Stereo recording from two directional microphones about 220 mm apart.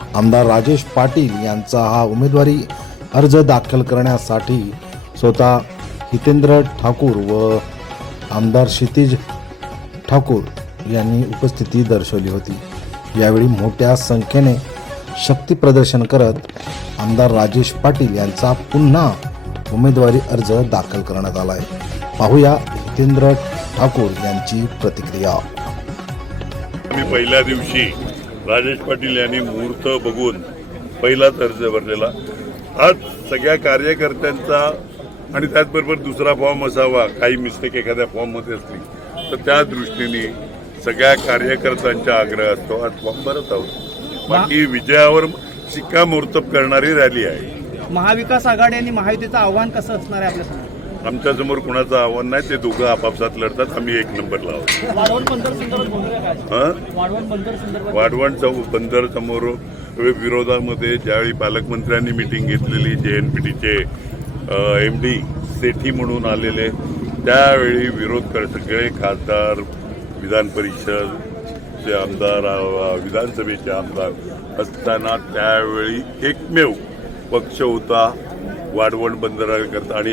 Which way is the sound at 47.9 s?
45° right (ahead or behind).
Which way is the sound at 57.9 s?
10° right (ahead or behind).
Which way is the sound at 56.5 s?
15° right (ahead or behind).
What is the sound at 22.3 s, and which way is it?
Speech, 15° left (ahead or behind).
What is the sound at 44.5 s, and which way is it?
Speech, 10° right (ahead or behind).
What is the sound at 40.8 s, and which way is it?
Speech, centre (ahead or behind).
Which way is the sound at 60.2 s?
15° right (ahead or behind).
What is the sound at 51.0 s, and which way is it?
Speech, 10° right (ahead or behind).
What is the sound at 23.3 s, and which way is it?
Speech, centre (ahead or behind).